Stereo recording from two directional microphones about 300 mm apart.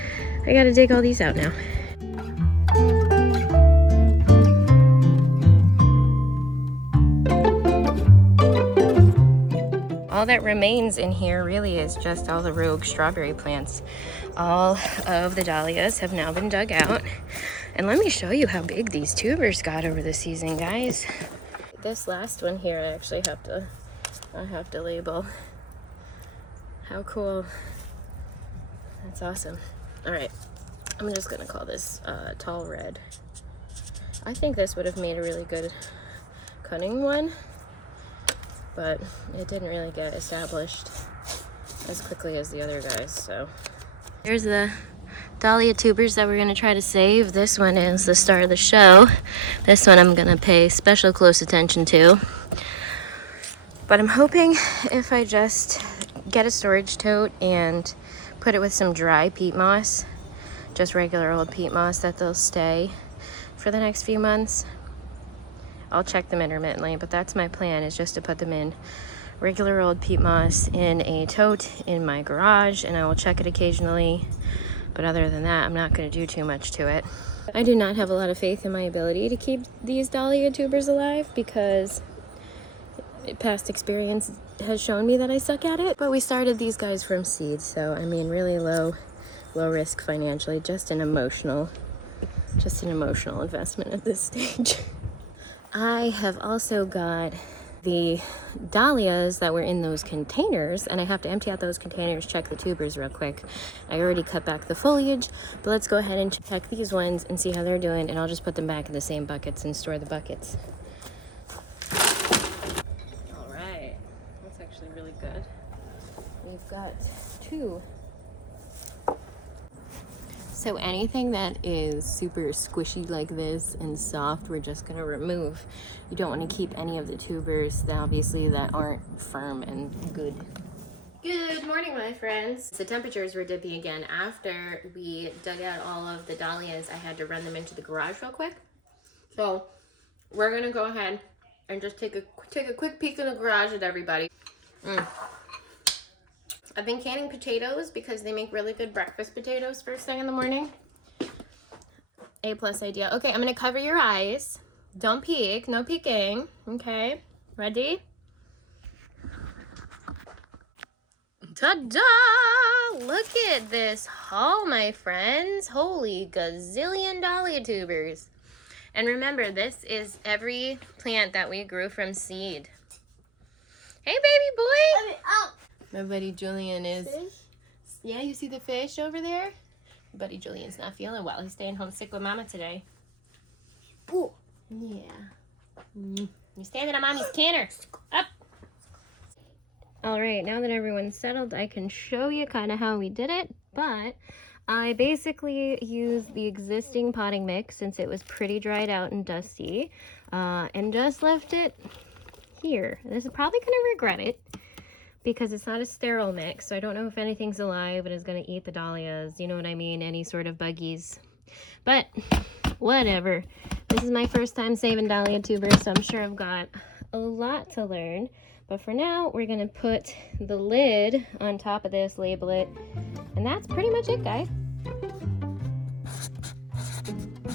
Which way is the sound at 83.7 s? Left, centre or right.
Centre.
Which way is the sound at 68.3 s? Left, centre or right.
Centre.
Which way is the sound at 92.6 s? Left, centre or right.
Centre.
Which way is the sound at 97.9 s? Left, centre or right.
Centre.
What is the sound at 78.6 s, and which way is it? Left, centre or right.
Speech, centre.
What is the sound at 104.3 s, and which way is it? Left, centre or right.
Speech, centre.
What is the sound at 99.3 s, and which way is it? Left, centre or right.
Speech, centre.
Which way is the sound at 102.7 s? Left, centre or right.
Centre.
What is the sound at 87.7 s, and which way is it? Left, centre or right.
Speech, centre.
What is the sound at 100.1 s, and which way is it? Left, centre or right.
A woman's voice, centre.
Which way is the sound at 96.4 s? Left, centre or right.
Centre.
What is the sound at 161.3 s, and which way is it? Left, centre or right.
Speech, centre.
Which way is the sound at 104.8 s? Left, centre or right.
Centre.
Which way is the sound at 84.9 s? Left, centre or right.
Centre.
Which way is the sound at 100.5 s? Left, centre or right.
Centre.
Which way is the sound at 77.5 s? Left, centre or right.
Centre.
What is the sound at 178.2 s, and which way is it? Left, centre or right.
A woman's voice, centre.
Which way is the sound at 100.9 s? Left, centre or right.
Centre.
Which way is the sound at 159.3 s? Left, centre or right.
Right.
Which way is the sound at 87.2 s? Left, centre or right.
Centre.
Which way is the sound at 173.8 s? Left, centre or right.
Centre.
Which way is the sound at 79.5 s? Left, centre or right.
Centre.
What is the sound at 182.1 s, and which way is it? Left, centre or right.
Speech, centre.